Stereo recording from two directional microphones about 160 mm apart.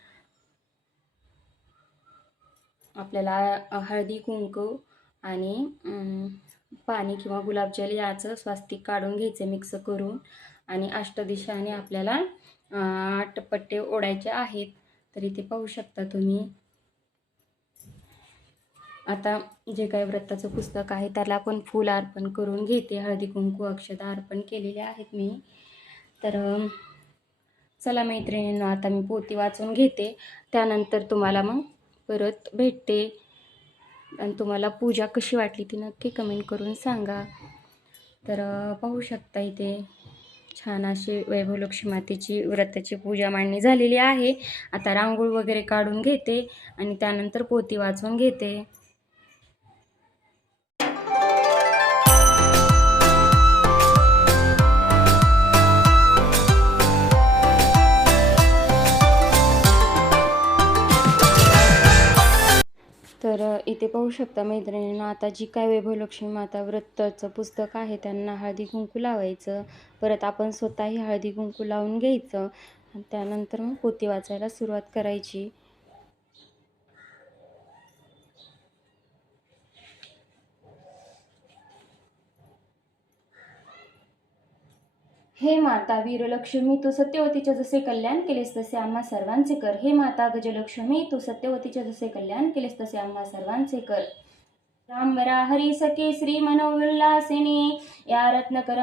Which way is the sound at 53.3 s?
Centre (ahead or behind).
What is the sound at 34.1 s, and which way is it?
Speech, 15° left (ahead or behind).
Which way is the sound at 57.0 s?
Centre (ahead or behind).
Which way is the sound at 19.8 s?
15° left (ahead or behind).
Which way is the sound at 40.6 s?
15° left (ahead or behind).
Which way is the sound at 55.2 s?
Centre (ahead or behind).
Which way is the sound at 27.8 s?
15° left (ahead or behind).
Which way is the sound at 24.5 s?
40° left (ahead or behind).